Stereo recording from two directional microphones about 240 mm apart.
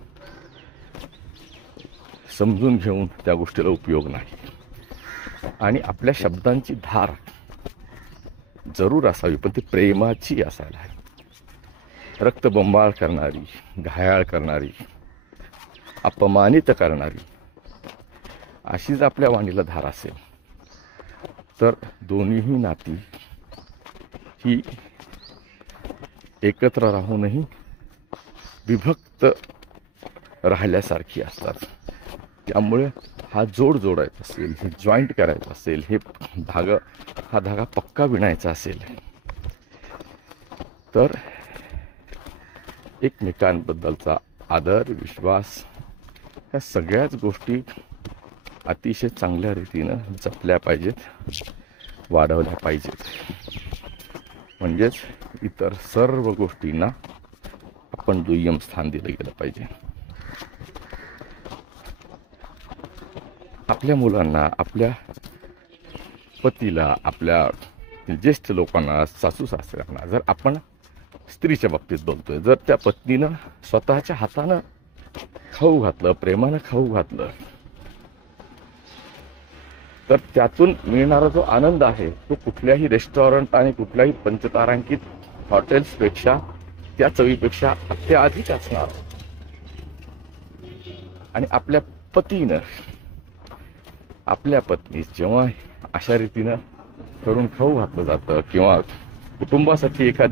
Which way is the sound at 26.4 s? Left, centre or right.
Right.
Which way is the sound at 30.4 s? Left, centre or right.
Right.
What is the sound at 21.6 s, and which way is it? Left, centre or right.
Speech, right.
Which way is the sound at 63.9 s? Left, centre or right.
Right.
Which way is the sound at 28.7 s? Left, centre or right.
Right.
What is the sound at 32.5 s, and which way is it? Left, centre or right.
Speech, right.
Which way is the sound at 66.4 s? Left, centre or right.
Right.